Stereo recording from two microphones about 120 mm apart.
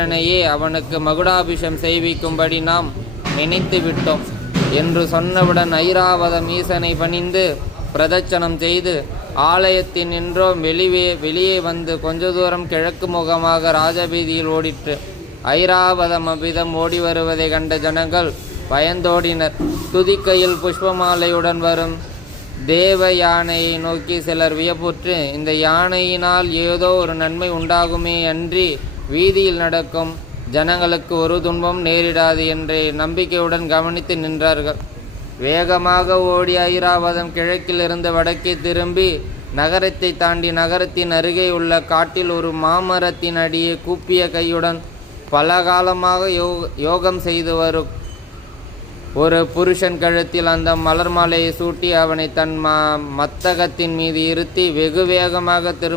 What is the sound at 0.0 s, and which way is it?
A man's voice, 45° left (ahead or behind).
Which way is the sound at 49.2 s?
30° left (ahead or behind).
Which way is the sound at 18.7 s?
35° left (ahead or behind).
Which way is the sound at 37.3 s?
30° left (ahead or behind).